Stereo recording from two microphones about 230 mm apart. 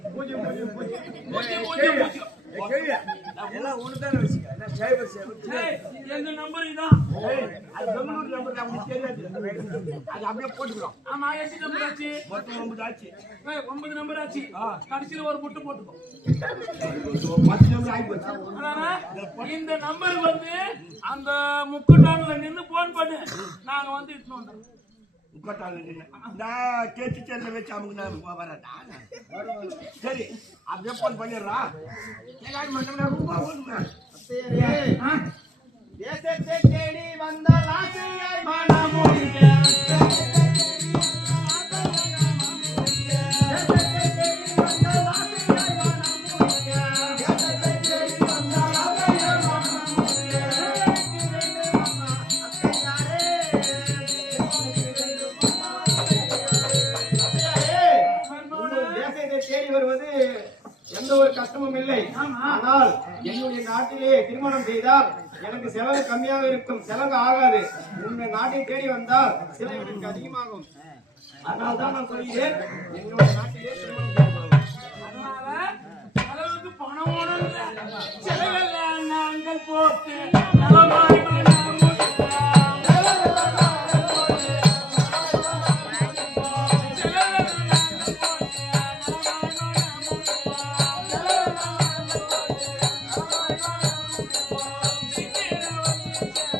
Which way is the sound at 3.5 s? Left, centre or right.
Centre.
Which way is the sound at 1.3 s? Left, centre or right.
Centre.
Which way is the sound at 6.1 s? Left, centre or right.
Centre.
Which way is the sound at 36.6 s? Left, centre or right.
Right.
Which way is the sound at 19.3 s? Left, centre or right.
Centre.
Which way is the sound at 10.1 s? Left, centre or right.
Centre.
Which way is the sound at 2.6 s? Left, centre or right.
Centre.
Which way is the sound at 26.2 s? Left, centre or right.
Centre.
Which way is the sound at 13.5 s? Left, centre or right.
Centre.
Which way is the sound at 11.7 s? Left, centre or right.
Left.